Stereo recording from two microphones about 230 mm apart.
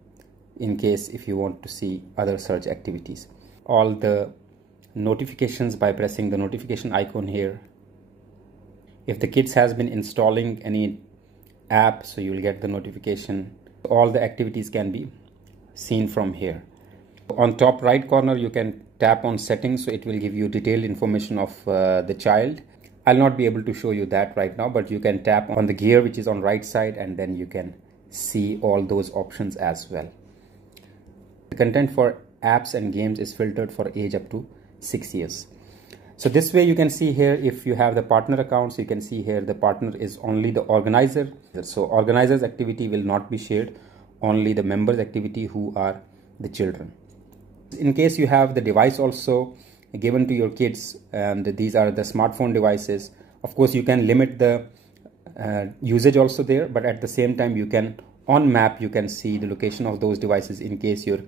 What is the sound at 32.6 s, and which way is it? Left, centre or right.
Speech, right.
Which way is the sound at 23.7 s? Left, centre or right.
Right.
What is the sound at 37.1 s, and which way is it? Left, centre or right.
Speech, right.